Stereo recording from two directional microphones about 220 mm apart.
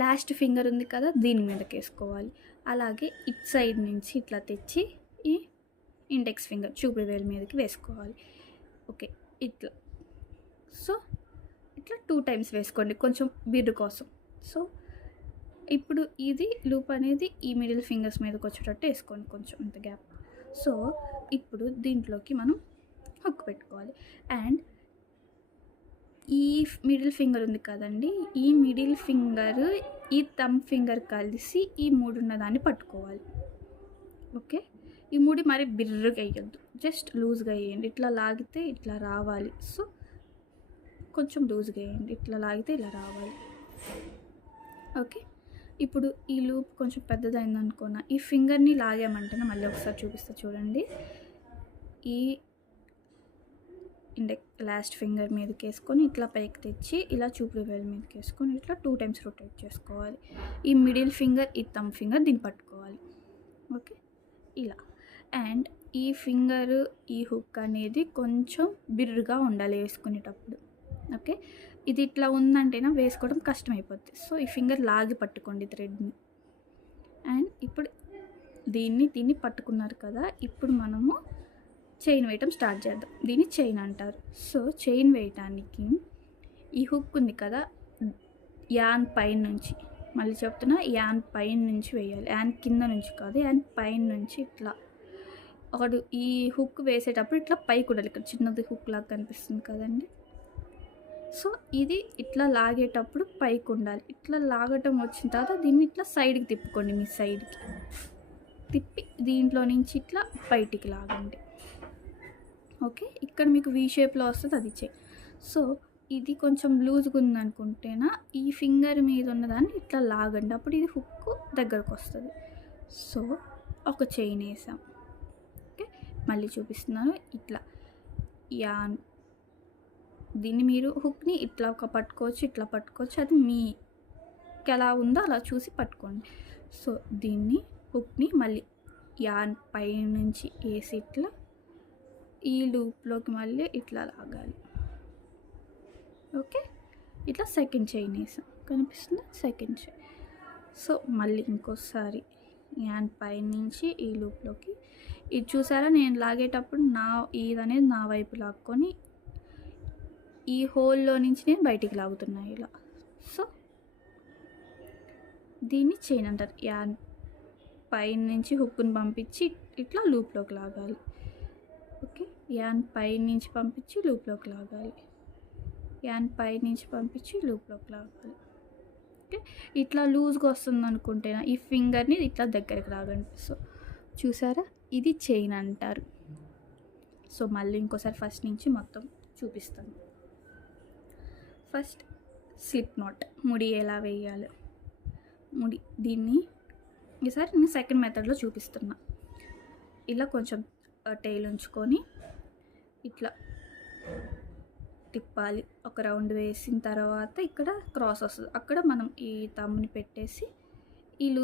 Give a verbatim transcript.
Last finger ఉంది కదా, దీని మీదకి వేసుకోవాలి. అలాగే ఇట్ సైడ్ నుంచి ఇట్లా తెచ్చి ఈ ఇండెక్స్ ఫింగర్ చూపుడు వేలు మీదకి వేసుకోవాలి. ఓకే, ఇట్లా. సో ఇట్లా టూ టైమ్స్ వేసుకోండి కొంచెం బీడు కోసం. సో ఇప్పుడు ఇది లూప్ అనేది ఈ మిడిల్ ఫింగర్స్ మీదకి వచ్చేటట్టు వేసుకోండి, కొంచెం ఇంత గ్యాప్. సో ఇప్పుడు దీంట్లోకి మనం హుక్ పెట్టుకోవాలి. అండ్ ఈ మిడిల్ ఫింగర్ ఉంది కదండి, ఈ మిడిల్ ఫింగర్ ఈ థంబ్ ఫింగర్ కలిసి ఈ మూడున్న దాన్ని పట్టుకోవాలి. ఓకే, ఈ మూడి మరి బిర్రగా వేయద్దు, జస్ట్ లూజ్గా వేయండి. ఇట్లా లాగితే ఇట్లా రావాలి. సో కొంచెం లూజ్గా వేయండి, ఇట్లా లాగితే ఇలా రావాలి. ఓకే, ఇప్పుడు ఈ లూప్ కొంచెం పెద్దదైంది అనుకున్నా, ఈ ఫింగర్ని లాగామంటేనే మళ్ళీ ఒకసారి చూపిస్తా చూడండి. ఈ ఇండెక్ లాస్ట్ ఫింగర్ మీదకి వేసుకొని ఇట్లా పైకి తెచ్చి ఇలా చూపుడు వేలు మీదకి వేసుకొని ఇట్లా టూ టైమ్స్ రొటేట్ చేసుకోవాలి. ఈ మిడిల్ ఫింగర్ ఈ థంబ్ ఫింగర్ దీన్ని పట్టుకోవాలి. ఓకే, ఇలా. అండ్ ఈ ఫింగర్ ఈ హుక్ అనేది కొంచెం బిర్రుగా ఉండాలి వేసుకునేటప్పుడు. ఓకే, ఇది ఇట్లా ఉందంటేనా వేసుకోవడం కష్టమైపోద్ది. సో ఈ ఫింగర్ లాగి పట్టుకోండి థ్రెడ్ని. అండ్ ఇప్పుడు దీన్ని దీన్ని పట్టుకున్నారు కదా, ఇప్పుడు మనము చైన్ వేయటం స్టార్ట్ చేద్దాం. దీన్ని చైన్ అంటారు. సో చైన్ వేయటానికి ఈ హుక్ ఉంది కదా, యాన్ పైన నుంచి, మళ్ళీ చెప్తున్నా, యాన్ పైన నుంచి వేయాలి. యాన్ కింద నుంచి కాదు, యాన్ పైన నుంచి ఇట్లా ఒకటి ఈ హుక్ వేసేటప్పుడు ఇట్లా పైకి ఉండాలి. ఇక్కడ చిన్నది హుక్ లాగా కనిపిస్తుంది కదండి. సో ఇది ఇట్లా లాగేటప్పుడు పైకి ఉండాలి. ఇట్లా లాగటం వచ్చిన తర్వాత దీన్ని ఇట్లా సైడ్కి తిప్పుకోండి. మీ సైడ్కి తిప్పి దీంట్లో నుంచి ఇట్లా బయటికి లాగండి. ఓకే, ఇక్కడ మీకు వీ షేప్లో వస్తుంది, అది చైన్. సో ఇది కొంచెం లూజ్గా ఉందనుకుంటేనా ఈ ఫింగర్ మీద ఉన్నదాన్ని ఇట్లా లాగండి, అప్పుడు ఇది హుక్ దగ్గరకు వస్తుంది. సో ఒక చైన్ వేసాం. ఓకే, మళ్ళీ చూపిస్తున్నాను. ఇట్లా యాన్, దీన్ని మీరు హుక్ని ఇట్లా ఒక పట్టుకోవచ్చు, ఇట్లా పట్టుకోవచ్చు, అది మీకు ఎలా ఉందో అలా చూసి పట్టుకోండి. సో దీన్ని హుక్ని మళ్ళీ యాన్ పై నుంచి వేసి ఇట్లా ఈ లూప్లోకి మళ్ళీ ఇట్లా లాగాలి. ఓకే, ఇట్లా సెకండ్ చైన్ వేసాం, కనిపిస్తుంది సెకండ్ చైన్. సో మళ్ళీ ఇంకోసారి యాన్ పై నుంచి ఈ లూప్లోకి, ఇది చూసారా నేను లాగేటప్పుడు నా ఇది అనేది నా వైపు లాక్కొని ఈ హోల్లో నుంచి నేను బయటికి లాగుతున్నా ఇలా. సో దీన్ని చైన్ అంటారు. యాన్ పైన నుంచి హుక్ని పంపించి ఇట్లా లూప్లోకి లాగాలి. ఓకే, యాన్ పై నుంచి పంపించి లూప్లోకి లాగాలి, యాన్ పై నుంచి పంపించి లూప్లోకి లాగాలి. ఓకే, ఇట్లా లూజ్గా వస్తుంది అనుకుంటేనా ఈ ఫింగర్ని ఇట్లా దగ్గరికి లాగండి. సో చూసారా, ఇది చైన్ అంటారు. సో మళ్ళీ ఇంకోసారి ఫస్ట్ నుంచి మొత్తం చూపిస్తాను. ఫస్ట్ స్లిప్ నాట్, ముడి ఎలా వేయాలి. ముడి దీన్ని ఈసారి నేను సెకండ్ మెథడ్లో చూపిస్తున్నా. ఇలా కొంచెం టైల్ ఉంచుకొని ఇట్లా తిప్పాలి. ఒక రౌండ్ వేసిన తర్వాత ఇక్కడ క్రాస్ వస్తుంది, అక్కడ మనం ఈ థంబ్ని పెట్టేసి ఈ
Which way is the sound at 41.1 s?
40° left (ahead or behind).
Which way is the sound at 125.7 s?
40° left (ahead or behind).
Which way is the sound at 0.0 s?
40° left (ahead or behind).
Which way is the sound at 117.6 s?
40° left (ahead or behind).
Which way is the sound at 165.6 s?
45° left (ahead or behind).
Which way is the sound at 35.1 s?
40° left (ahead or behind).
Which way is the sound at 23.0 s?
45° left (ahead or behind).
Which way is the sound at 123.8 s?
45° left (ahead or behind).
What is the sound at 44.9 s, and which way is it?
A woman's voice, 45° left (ahead or behind).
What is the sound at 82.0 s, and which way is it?
A woman's voice, 40° left (ahead or behind).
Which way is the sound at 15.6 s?
40° left (ahead or behind).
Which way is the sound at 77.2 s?
40° left (ahead or behind).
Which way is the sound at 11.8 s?
40° left (ahead or behind).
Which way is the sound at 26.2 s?
40° left (ahead or behind).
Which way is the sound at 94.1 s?
40° left (ahead or behind).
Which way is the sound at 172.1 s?
40° left (ahead or behind).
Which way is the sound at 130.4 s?
40° left (ahead or behind).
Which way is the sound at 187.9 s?
45° left (ahead or behind).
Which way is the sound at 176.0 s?
45° left (ahead or behind).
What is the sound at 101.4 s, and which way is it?
A woman's voice, 40° left (ahead or behind).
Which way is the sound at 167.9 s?
45° left (ahead or behind).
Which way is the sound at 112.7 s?
45° left (ahead or behind).